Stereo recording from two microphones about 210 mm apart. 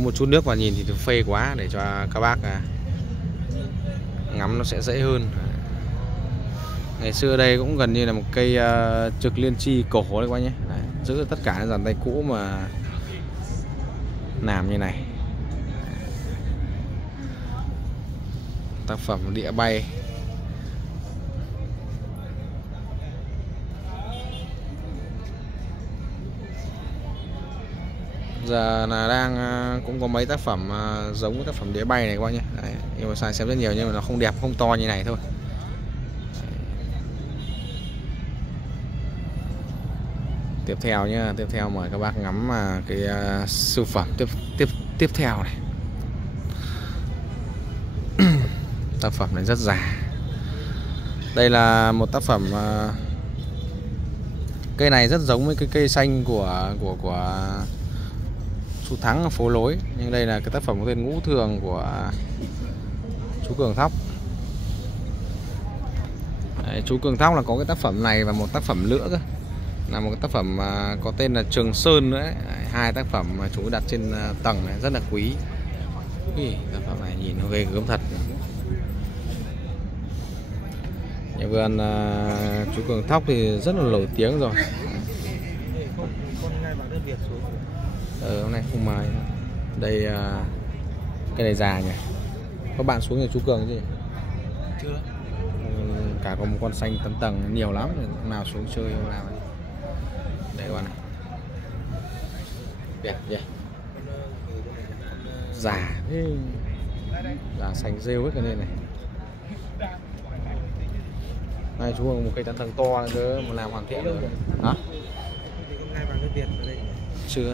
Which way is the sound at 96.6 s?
10° left (ahead or behind).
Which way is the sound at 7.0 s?
Centre (ahead or behind).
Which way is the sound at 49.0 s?
15° left (ahead or behind).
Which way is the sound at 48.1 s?
15° left (ahead or behind).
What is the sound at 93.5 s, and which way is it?
Speech, 25° left (ahead or behind).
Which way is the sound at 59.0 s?
5° left (ahead or behind).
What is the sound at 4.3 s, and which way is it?
Speech, centre (ahead or behind).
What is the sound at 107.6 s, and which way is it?
Speech, 15° left (ahead or behind).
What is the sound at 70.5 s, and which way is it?
Speech, 10° left (ahead or behind).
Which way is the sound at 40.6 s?
20° left (ahead or behind).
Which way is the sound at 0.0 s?
Centre (ahead or behind).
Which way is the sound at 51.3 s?
10° left (ahead or behind).